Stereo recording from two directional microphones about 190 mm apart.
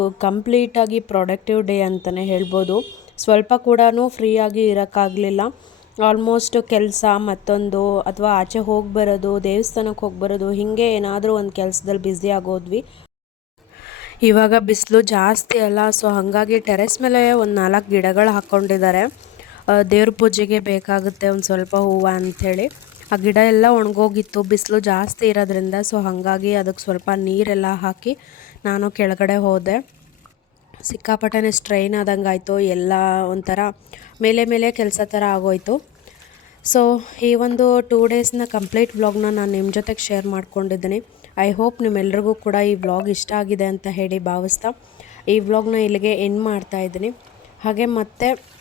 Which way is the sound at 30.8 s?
45° left (ahead or behind).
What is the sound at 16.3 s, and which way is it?
Speech, 50° left (ahead or behind).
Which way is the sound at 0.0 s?
35° left (ahead or behind).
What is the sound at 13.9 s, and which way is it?
A woman's voice, 55° left (ahead or behind).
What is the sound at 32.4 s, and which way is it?
A woman's voice, 40° left (ahead or behind).